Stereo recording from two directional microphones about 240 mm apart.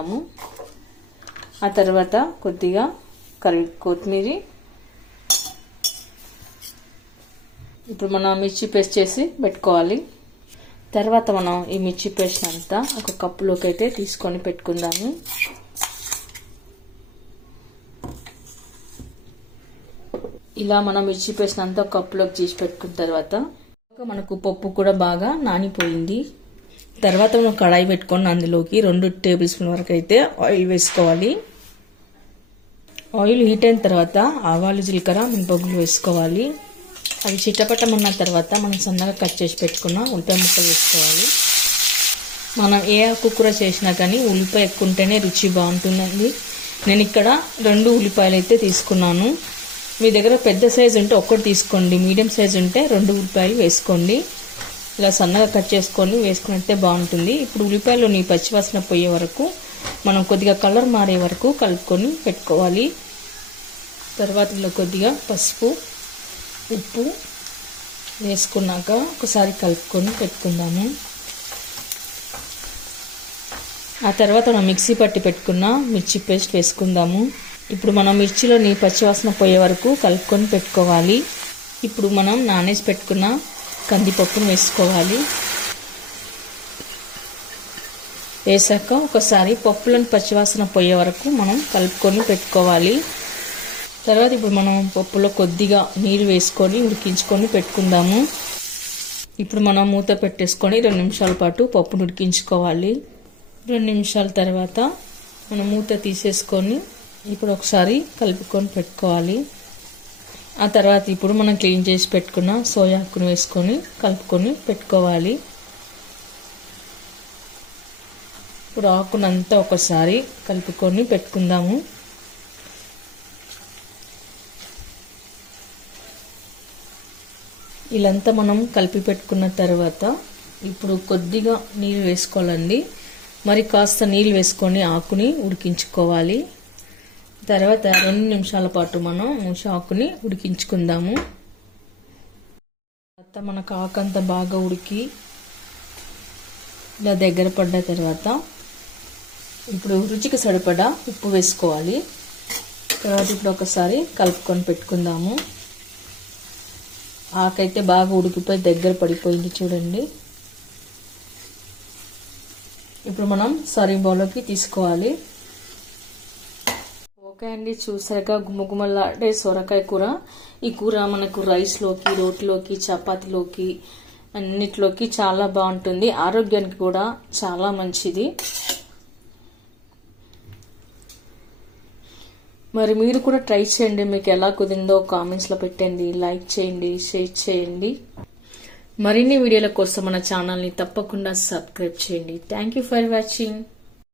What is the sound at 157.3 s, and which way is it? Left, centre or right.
Speech, left.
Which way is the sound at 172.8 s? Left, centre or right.
Left.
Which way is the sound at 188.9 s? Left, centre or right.
Centre.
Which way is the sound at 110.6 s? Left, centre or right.
Left.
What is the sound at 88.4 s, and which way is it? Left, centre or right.
Speech, left.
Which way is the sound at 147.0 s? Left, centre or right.
Left.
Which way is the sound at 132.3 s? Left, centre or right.
Left.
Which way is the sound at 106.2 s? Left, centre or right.
Left.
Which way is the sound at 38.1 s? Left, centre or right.
Left.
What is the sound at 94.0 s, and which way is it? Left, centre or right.
Speech, left.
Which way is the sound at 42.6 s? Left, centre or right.
Left.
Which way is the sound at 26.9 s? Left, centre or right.
Left.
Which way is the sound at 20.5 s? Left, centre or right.
Centre.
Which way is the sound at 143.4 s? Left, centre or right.
Left.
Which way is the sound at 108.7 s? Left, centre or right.
Left.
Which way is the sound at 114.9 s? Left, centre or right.
Left.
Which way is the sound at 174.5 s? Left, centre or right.
Centre.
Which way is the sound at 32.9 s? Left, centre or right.
Left.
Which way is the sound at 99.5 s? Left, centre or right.
Left.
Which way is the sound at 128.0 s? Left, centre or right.
Left.